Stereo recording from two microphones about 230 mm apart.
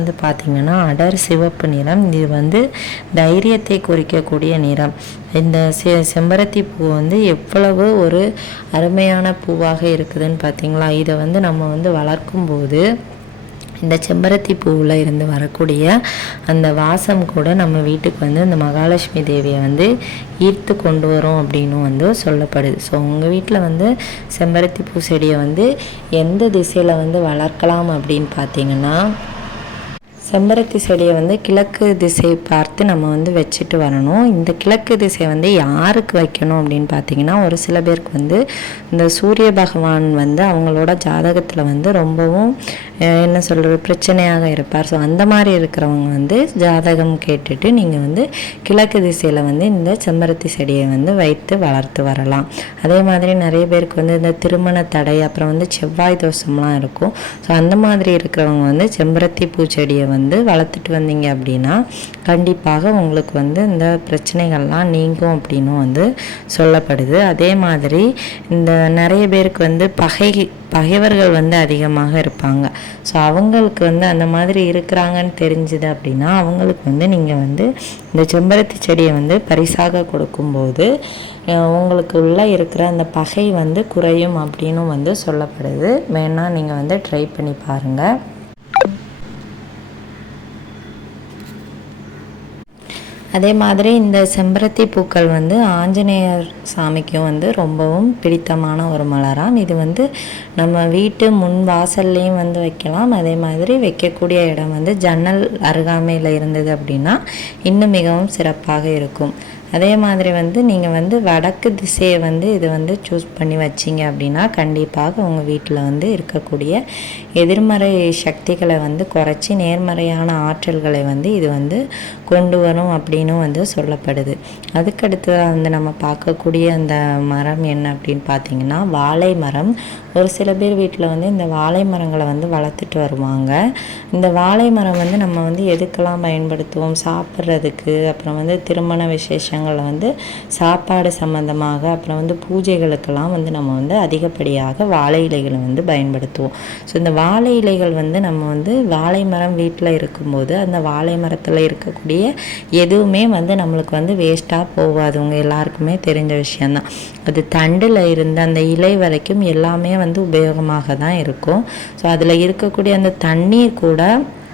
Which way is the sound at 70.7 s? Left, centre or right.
Left.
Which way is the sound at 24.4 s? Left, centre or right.
Left.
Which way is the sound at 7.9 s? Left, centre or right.
Left.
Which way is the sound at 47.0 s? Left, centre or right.
Left.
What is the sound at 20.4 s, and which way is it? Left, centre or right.
Speech, left.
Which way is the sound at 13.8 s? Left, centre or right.
Left.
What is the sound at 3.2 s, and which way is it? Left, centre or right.
Speech, left.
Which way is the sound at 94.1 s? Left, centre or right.
Left.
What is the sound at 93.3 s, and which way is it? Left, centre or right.
Speech, left.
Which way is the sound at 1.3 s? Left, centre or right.
Left.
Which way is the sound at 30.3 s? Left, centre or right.
Left.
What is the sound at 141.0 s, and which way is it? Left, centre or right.
A woman's voice, left.